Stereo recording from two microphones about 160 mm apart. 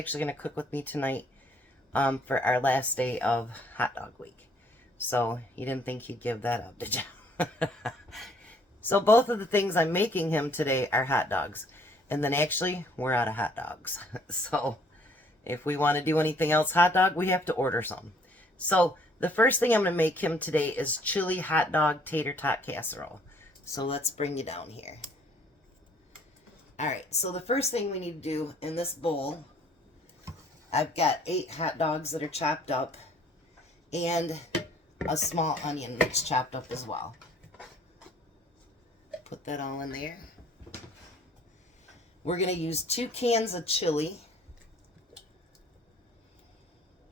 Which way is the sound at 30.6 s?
40° left (ahead or behind).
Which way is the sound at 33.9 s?
45° left (ahead or behind).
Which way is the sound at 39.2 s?
45° left (ahead or behind).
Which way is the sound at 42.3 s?
40° left (ahead or behind).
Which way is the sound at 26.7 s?
50° left (ahead or behind).